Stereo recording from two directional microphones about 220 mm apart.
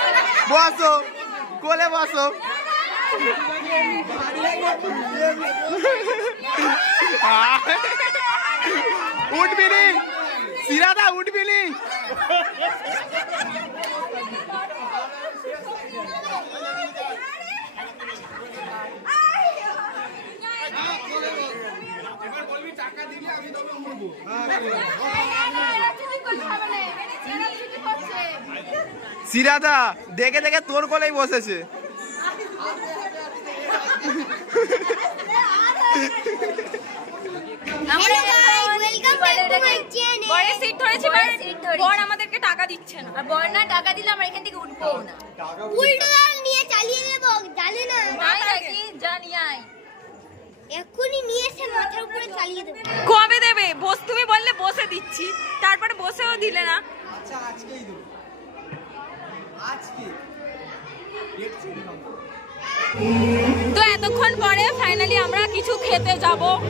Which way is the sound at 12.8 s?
15° right (ahead or behind).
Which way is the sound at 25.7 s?
20° right (ahead or behind).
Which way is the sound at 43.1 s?
15° right (ahead or behind).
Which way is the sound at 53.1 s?
Centre (ahead or behind).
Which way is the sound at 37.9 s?
25° left (ahead or behind).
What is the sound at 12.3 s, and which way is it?
Snicker, 30° right (ahead or behind).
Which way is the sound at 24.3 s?
40° right (ahead or behind).